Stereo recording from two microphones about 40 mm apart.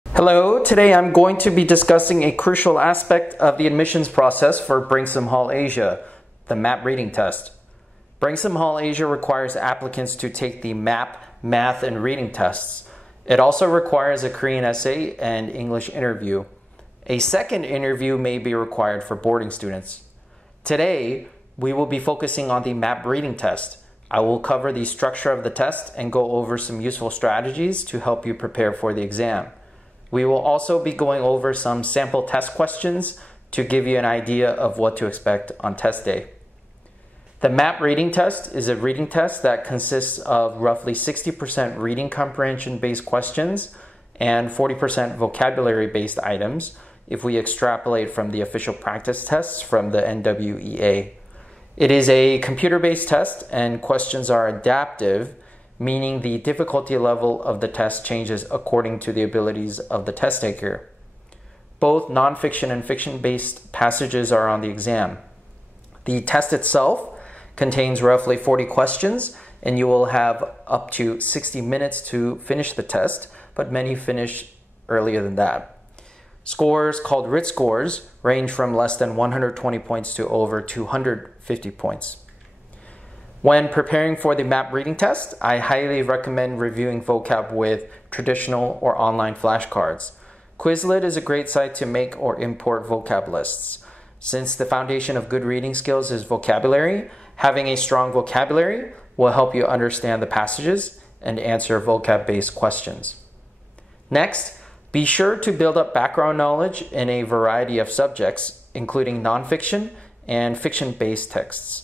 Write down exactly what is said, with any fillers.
Hello, today I'm going to be discussing a crucial aspect of the admissions process for Brinksome Hall Asia, the MAP reading test. Brinksome Hall Asia requires applicants to take the MAP, math, and reading tests. It also requires a Korean essay and English interview. A second interview may be required for boarding students. Today, we will be focusing on the MAP reading test. I will cover the structure of the test and go over some useful strategies to help you prepare for the exam. We will also be going over some sample test questions to give you an idea of what to expect on test day. The MAP reading test is a reading test that consists of roughly sixty percent reading comprehension-based questions and forty percent vocabulary-based items if we extrapolate from the official practice tests from the N W E A. It is a computer-based test and questions are adaptive, meaning the difficulty level of the test changes according to the abilities of the test taker. Both nonfiction and fiction-based passages are on the exam. The test itself contains roughly forty questions, and you will have up to sixty minutes to finish the test, but many finish earlier than that. Scores, called R I T scores, range from less than one hundred twenty points to over two hundred fifty points. When preparing for the MAP reading test, I highly recommend reviewing vocab with traditional or online flashcards. Quizlet is a great site to make or import vocab lists. Since the foundation of good reading skills is vocabulary, having a strong vocabulary will help you understand the passages and answer vocab-based questions. Next, be sure to build up background knowledge in a variety of subjects, including nonfiction and fiction-based texts.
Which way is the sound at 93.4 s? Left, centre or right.
Left.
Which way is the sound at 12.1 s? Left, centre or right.
Left.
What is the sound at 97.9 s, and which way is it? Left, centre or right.
Speech, centre.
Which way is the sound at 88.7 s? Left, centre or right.
Centre.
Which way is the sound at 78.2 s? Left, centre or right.
Left.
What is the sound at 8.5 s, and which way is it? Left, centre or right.
Speech, left.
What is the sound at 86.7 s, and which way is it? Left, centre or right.
A man's voice, left.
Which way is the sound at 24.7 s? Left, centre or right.
Left.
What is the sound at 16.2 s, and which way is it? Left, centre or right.
Speech, left.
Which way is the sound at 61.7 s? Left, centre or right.
Left.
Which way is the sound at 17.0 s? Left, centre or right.
Centre.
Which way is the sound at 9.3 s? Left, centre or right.
Centre.